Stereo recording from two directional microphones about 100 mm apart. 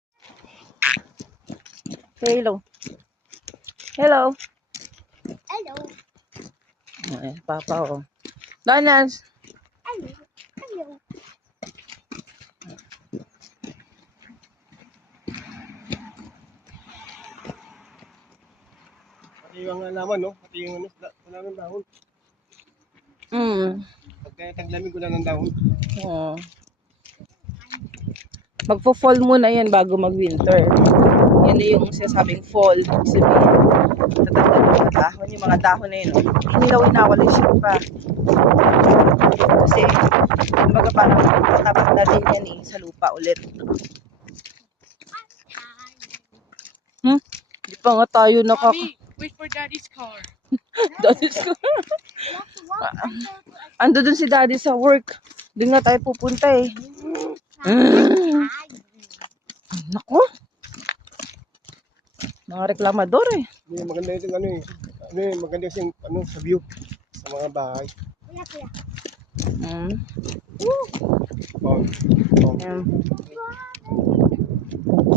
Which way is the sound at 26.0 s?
60° right (ahead or behind).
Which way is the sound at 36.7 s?
25° right (ahead or behind).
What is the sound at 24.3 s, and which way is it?
Speech, 40° right (ahead or behind).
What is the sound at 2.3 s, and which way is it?
Speech, 25° right (ahead or behind).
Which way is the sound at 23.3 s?
55° right (ahead or behind).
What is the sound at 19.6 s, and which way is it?
Speech, 10° right (ahead or behind).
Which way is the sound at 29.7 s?
90° right.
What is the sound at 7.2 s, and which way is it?
Speech, 30° right (ahead or behind).